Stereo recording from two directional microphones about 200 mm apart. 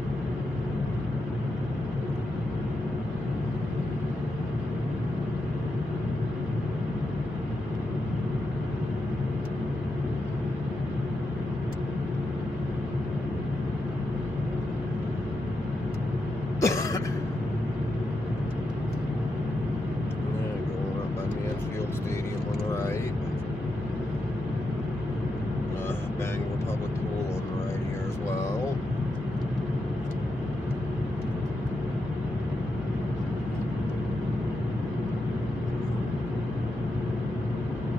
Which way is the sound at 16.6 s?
15° left (ahead or behind).